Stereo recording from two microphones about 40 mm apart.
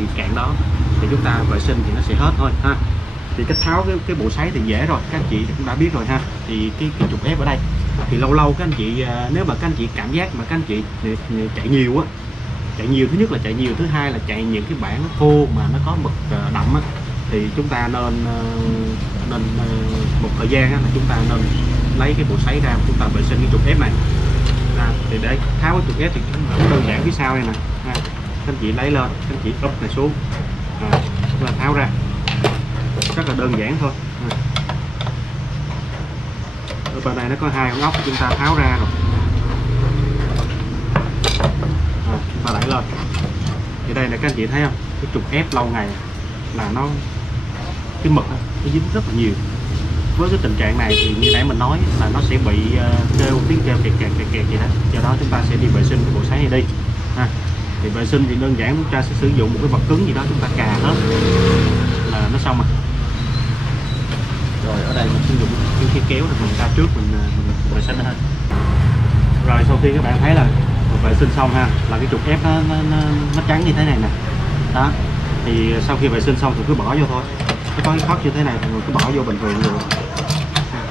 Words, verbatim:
cạn đó thì chúng ta vệ sinh thì nó sẽ hết thôi ha. Thì cách tháo cái, cái bộ sấy thì dễ rồi, các anh chị cũng đã biết rồi ha. Thì cái, cái trục ép ở đây thì lâu lâu các anh chị nếu mà các anh chị cảm giác mà các anh chị chạy nhiều á, chạy nhiều thứ nhất là chạy nhiều, thứ hai là chạy những cái bản khô mà nó có mực đậm á, thì chúng ta nên nên một thời gian á, là chúng ta nên lấy cái bộ sấy ra, chúng ta vệ sinh cái trục ép này. À, thì để tháo cái trục ép thì cũng đơn giản phía sau đây nè, à, các anh chị lấy lên, các anh chị úp này xuống, à, chúng ta tháo ra rất là đơn giản thôi. À. Ở bên đây nó có hai con ốc, chúng ta tháo ra rồi, à, chúng ta đẩy lên. Thì đây là các anh chị thấy không, cái trục ép lâu ngày là nó cái mực nó dính rất là nhiều. Với cái tình trạng này thì như nãy mình nói là nó sẽ bị uh, kêu tiếng kêu kẹt kẹt kẹt kẹt gì đó, do đó chúng ta sẽ đi vệ sinh cái bộ sấy này đi ha. Thì vệ sinh thì đơn giản chúng ta sẽ sử dụng một cái vật cứng gì đó, chúng ta cà hết là nó xong rồi. Rồi ở đây mình sử dụng cái, cái kéo này mình ra trước mình, mình vệ sinh hết. Rồi sau khi các bạn thấy là vệ sinh xong ha, là cái trục ép nó, nó, nó, nó trắng như thế này nè đó. Thì sau khi vệ sinh xong thì cứ bỏ vô thôi, có cái thoát như thế này thì mình cứ bỏ vô bình thường rồi.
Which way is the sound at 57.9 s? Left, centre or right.
Right.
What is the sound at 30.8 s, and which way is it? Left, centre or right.
Vehicle, centre.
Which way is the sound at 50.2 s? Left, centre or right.
Right.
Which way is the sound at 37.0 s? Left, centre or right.
Right.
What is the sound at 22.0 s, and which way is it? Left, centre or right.
Speech, right.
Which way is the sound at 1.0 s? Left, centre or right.
Right.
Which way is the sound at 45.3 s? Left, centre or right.
Centre.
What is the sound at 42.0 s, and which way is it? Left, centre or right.
Vehicle, centre.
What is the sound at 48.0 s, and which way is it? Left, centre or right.
Speech, right.